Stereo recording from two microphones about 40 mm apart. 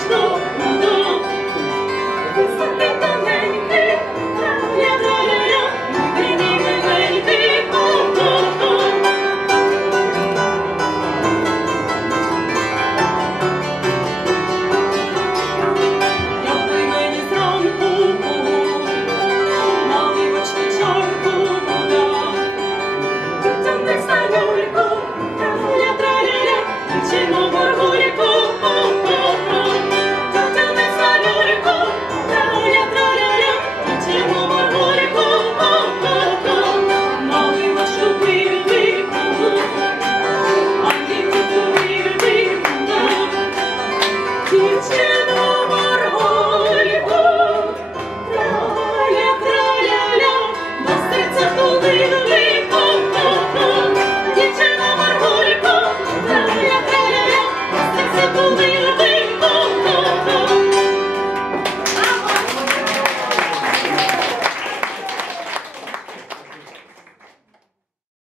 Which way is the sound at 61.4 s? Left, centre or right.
Centre.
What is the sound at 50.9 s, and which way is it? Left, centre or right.
Music, centre.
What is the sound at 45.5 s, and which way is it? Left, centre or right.
Music, centre.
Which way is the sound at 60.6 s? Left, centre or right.
Centre.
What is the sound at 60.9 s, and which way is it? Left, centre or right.
Music, centre.